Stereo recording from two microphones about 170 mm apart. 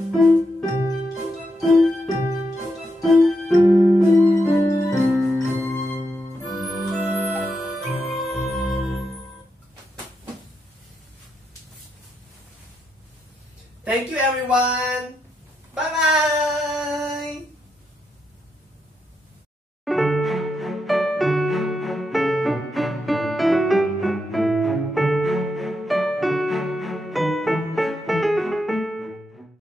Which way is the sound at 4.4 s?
20° left (ahead or behind).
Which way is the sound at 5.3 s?
10° left (ahead or behind).